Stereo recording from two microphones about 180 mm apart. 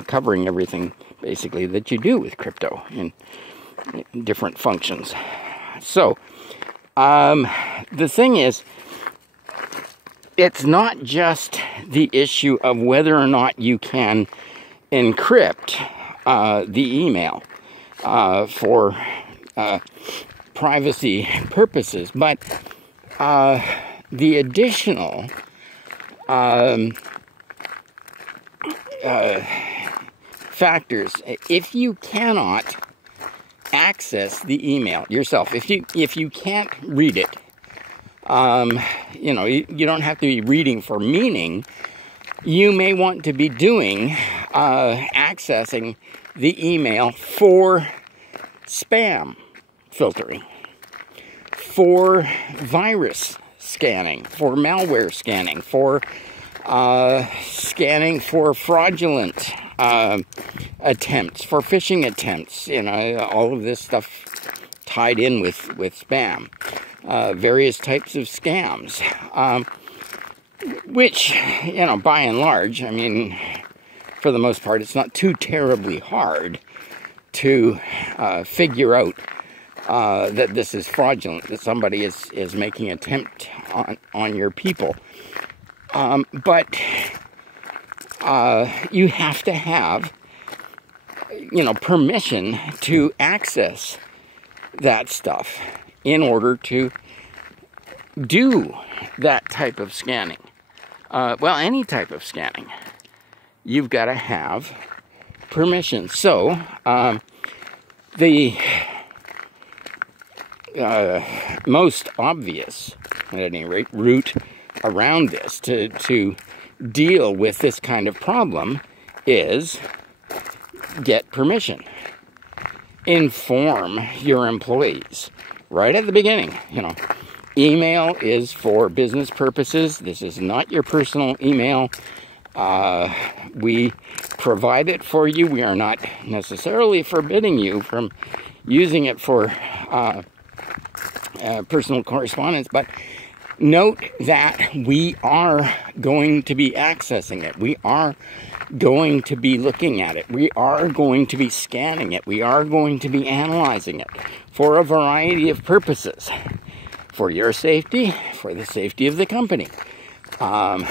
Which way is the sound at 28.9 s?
35° right (ahead or behind).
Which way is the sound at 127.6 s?
35° right (ahead or behind).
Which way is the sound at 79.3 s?
55° left (ahead or behind).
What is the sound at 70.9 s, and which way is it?
Speech, 35° right (ahead or behind).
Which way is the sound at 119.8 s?
55° left (ahead or behind).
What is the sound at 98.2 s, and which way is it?
Speech, 35° right (ahead or behind).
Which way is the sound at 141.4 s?
30° right (ahead or behind).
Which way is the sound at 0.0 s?
25° right (ahead or behind).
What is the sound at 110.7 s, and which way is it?
Speech, 35° right (ahead or behind).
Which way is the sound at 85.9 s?
45° right (ahead or behind).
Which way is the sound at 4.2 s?
25° right (ahead or behind).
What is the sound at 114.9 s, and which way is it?
Speech, 45° right (ahead or behind).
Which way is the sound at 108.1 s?
35° right (ahead or behind).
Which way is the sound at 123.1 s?
35° right (ahead or behind).